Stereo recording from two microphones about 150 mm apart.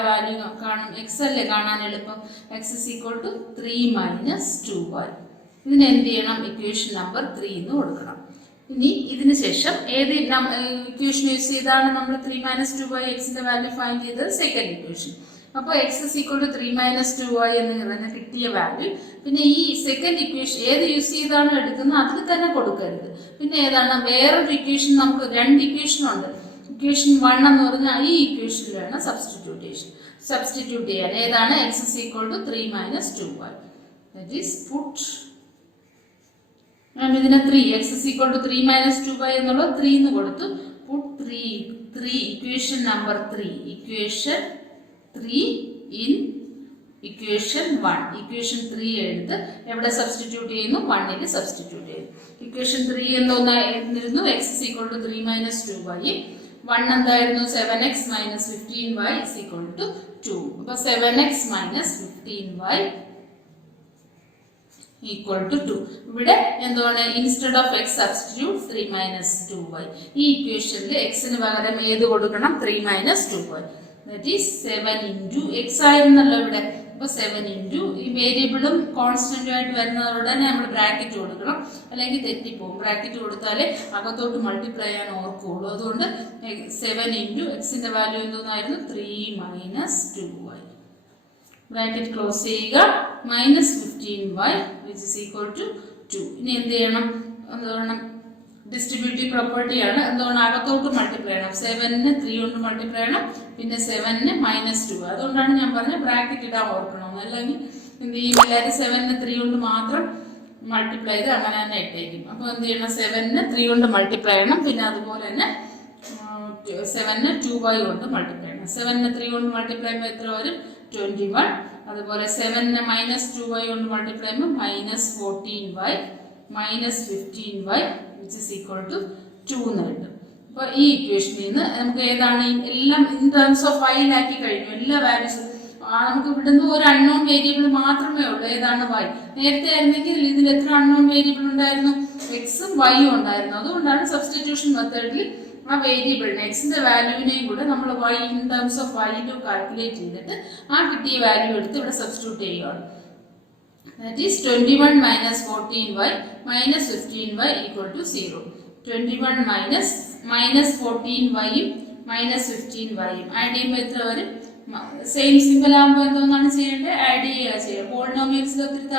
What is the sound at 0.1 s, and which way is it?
A woman's voice, 35° left (ahead or behind).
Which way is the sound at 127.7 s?
35° left (ahead or behind).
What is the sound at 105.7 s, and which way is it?
A woman's voice, 30° left (ahead or behind).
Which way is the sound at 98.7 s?
25° left (ahead or behind).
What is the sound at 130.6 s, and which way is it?
A woman's voice, 30° left (ahead or behind).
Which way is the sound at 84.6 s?
30° left (ahead or behind).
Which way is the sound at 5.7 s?
35° left (ahead or behind).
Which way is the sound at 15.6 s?
25° left (ahead or behind).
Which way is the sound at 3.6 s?
35° left (ahead or behind).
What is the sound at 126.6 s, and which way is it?
A woman's voice, 35° left (ahead or behind).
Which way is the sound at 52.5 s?
10° left (ahead or behind).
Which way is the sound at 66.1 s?
35° left (ahead or behind).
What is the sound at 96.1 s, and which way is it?
A woman's voice, 35° left (ahead or behind).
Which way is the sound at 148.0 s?
30° left (ahead or behind).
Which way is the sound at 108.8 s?
35° left (ahead or behind).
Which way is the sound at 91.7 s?
35° left (ahead or behind).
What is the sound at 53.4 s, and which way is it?
A woman's voice, 40° left (ahead or behind).